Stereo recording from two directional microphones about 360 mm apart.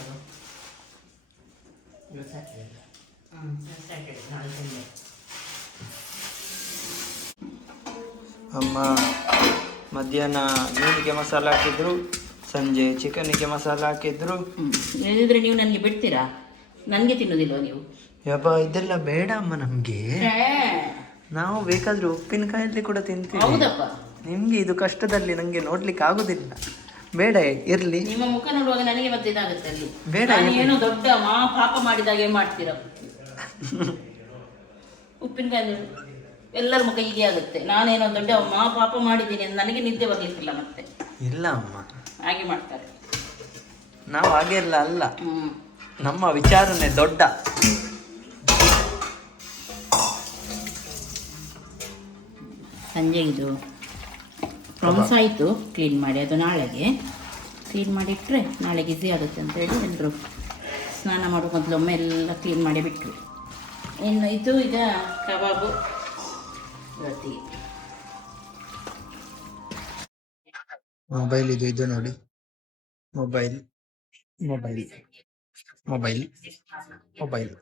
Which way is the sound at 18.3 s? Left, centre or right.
Centre.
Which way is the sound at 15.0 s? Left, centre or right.
Left.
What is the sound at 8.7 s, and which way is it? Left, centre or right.
Speech, centre.